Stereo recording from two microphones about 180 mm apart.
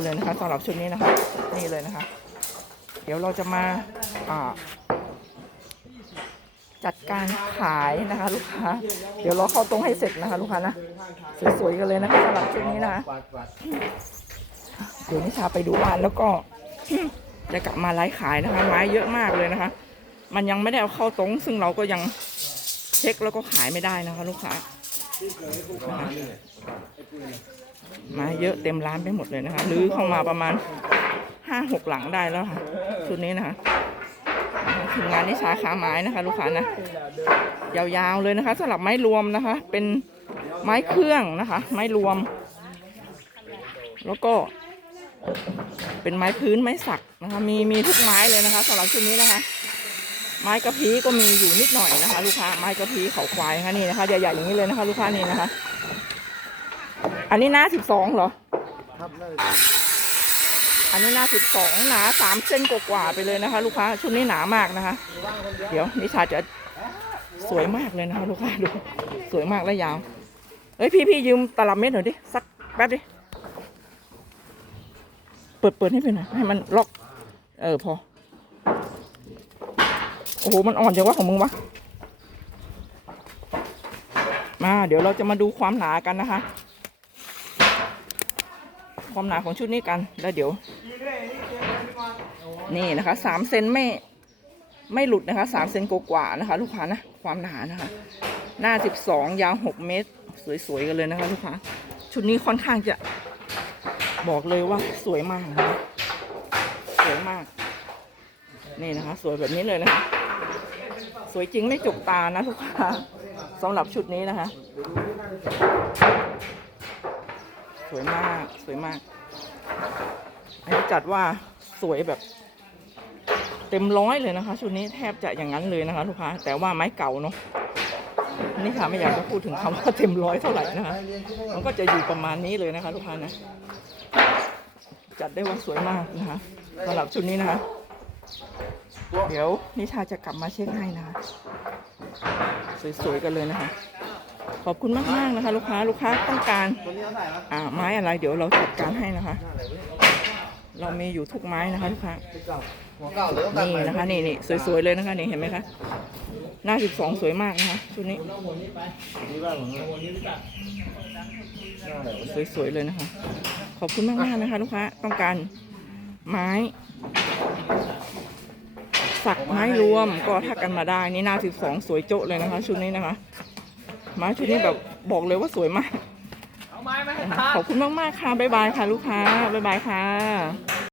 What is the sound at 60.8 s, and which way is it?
Speech, 5° left (ahead or behind).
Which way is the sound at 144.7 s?
5° right (ahead or behind).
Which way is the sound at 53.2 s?
10° left (ahead or behind).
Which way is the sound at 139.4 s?
5° right (ahead or behind).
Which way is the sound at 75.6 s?
20° right (ahead or behind).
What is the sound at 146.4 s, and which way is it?
Speech, 5° left (ahead or behind).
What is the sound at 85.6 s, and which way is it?
Speech, 5° left (ahead or behind).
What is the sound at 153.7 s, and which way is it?
Speech, 5° right (ahead or behind).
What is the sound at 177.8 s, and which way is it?
A woman's voice, 5° right (ahead or behind).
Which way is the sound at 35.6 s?
Centre (ahead or behind).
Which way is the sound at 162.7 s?
5° left (ahead or behind).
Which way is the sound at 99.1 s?
5° right (ahead or behind).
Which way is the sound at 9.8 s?
15° right (ahead or behind).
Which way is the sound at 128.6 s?
Centre (ahead or behind).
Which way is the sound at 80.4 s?
20° right (ahead or behind).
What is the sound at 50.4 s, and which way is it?
Speech, 10° left (ahead or behind).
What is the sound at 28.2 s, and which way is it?
Speech, 10° left (ahead or behind).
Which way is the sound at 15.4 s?
10° right (ahead or behind).